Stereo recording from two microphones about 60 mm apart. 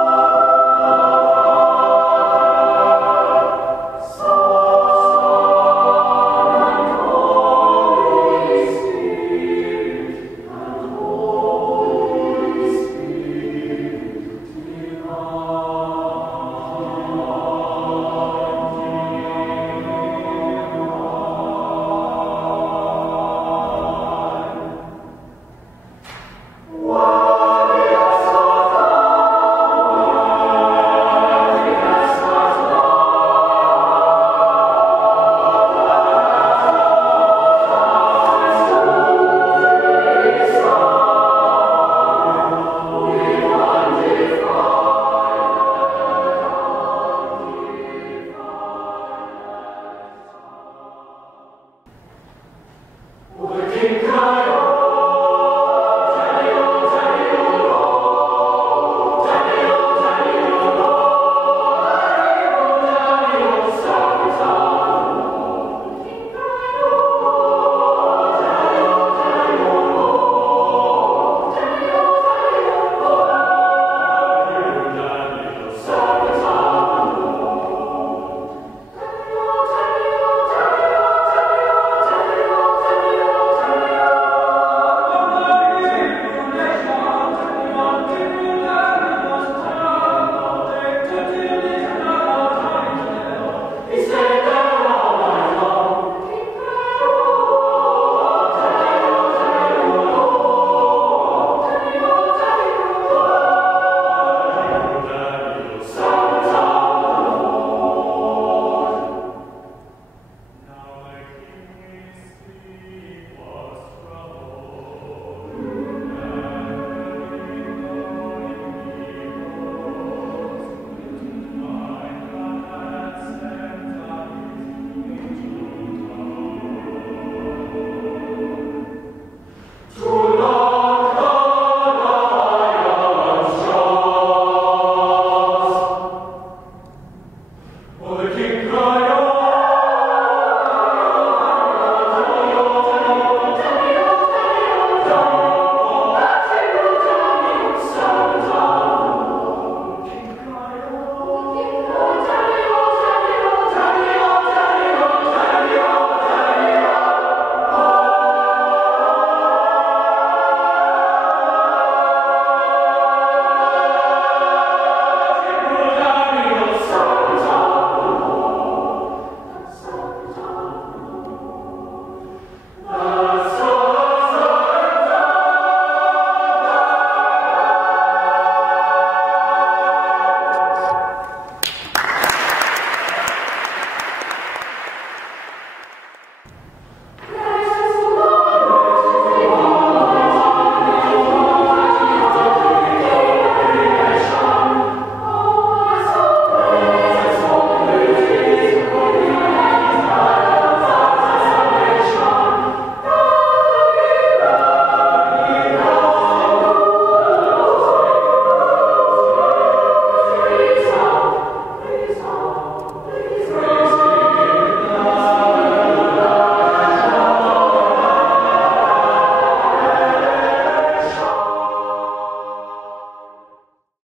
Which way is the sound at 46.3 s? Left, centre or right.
Centre.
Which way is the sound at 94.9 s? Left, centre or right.
Centre.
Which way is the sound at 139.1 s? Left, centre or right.
Centre.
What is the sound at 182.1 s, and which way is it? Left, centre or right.
Applause, right.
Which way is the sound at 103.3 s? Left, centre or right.
Centre.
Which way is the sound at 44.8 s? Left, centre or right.
Centre.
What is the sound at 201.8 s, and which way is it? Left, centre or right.
Choir, centre.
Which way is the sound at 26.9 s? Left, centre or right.
Centre.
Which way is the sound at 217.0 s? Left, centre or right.
Centre.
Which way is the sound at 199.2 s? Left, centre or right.
Centre.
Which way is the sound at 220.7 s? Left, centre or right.
Centre.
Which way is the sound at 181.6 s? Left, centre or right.
Right.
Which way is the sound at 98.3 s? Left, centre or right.
Centre.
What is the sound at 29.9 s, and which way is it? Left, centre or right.
Music, centre.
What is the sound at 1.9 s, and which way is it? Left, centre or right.
Music, centre.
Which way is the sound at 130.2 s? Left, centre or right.
Centre.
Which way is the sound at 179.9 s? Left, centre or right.
Centre.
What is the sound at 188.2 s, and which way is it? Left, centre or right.
Choir, centre.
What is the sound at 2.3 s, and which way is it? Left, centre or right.
Music, centre.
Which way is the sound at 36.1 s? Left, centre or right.
Centre.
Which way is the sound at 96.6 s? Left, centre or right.
Centre.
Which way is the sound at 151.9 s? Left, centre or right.
Centre.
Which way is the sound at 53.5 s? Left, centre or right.
Centre.